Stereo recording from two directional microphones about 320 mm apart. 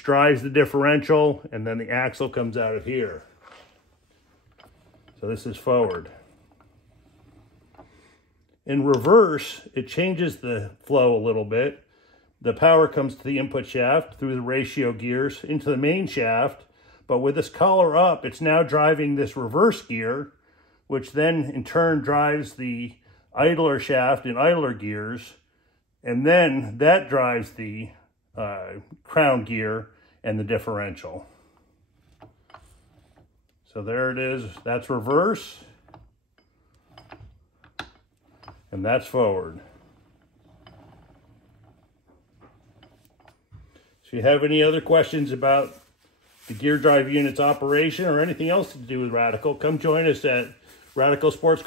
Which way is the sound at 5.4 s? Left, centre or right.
Centre.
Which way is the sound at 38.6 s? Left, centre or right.
Centre.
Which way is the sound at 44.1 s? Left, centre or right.
Centre.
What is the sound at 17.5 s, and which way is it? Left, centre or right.
Speech, centre.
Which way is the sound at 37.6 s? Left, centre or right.
Centre.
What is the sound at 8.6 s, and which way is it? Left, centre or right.
Speech, centre.